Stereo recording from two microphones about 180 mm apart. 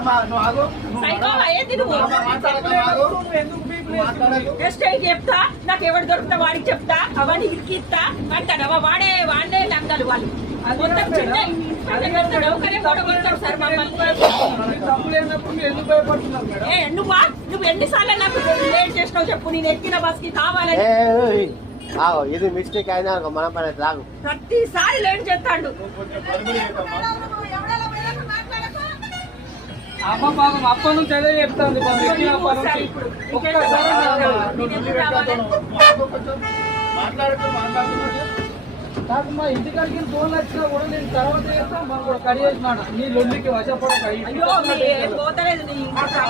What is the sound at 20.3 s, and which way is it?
A woman's voice, 20° left (ahead or behind).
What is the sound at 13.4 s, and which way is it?
A woman's voice, 25° left (ahead or behind).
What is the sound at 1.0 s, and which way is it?
A woman's voice, 25° left (ahead or behind).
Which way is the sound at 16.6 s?
30° left (ahead or behind).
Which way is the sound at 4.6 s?
20° left (ahead or behind).